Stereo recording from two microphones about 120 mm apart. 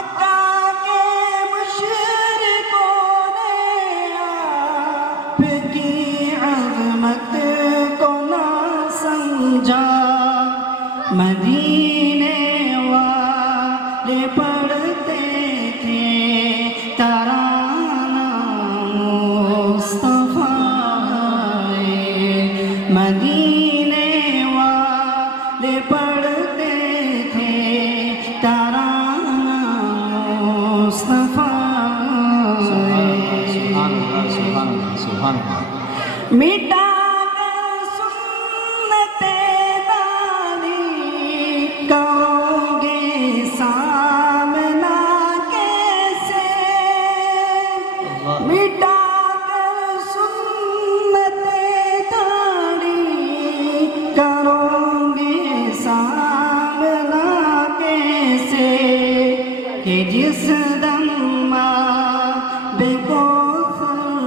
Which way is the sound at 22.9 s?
30° right (ahead or behind).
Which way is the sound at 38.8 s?
25° right (ahead or behind).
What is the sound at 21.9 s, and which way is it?
Chant, 30° right (ahead or behind).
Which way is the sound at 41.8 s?
30° right (ahead or behind).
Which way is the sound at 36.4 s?
30° right (ahead or behind).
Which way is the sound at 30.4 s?
35° right (ahead or behind).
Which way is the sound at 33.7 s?
30° right (ahead or behind).